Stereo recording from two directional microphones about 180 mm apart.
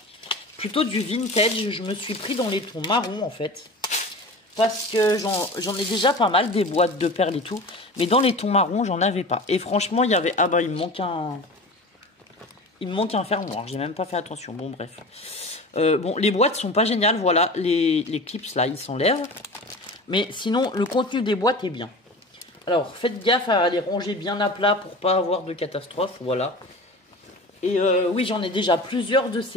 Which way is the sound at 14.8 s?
35° left (ahead or behind).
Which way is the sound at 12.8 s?
30° left (ahead or behind).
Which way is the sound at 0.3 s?
30° left (ahead or behind).